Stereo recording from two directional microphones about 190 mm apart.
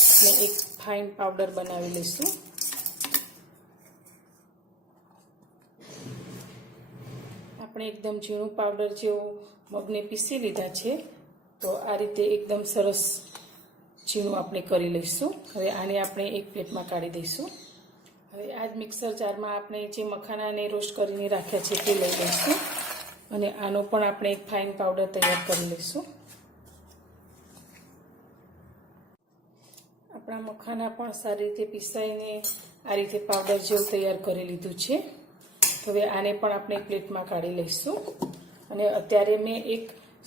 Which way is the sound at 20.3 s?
35° right (ahead or behind).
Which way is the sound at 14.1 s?
35° right (ahead or behind).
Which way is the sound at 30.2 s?
25° right (ahead or behind).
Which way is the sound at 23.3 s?
30° right (ahead or behind).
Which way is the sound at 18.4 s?
35° right (ahead or behind).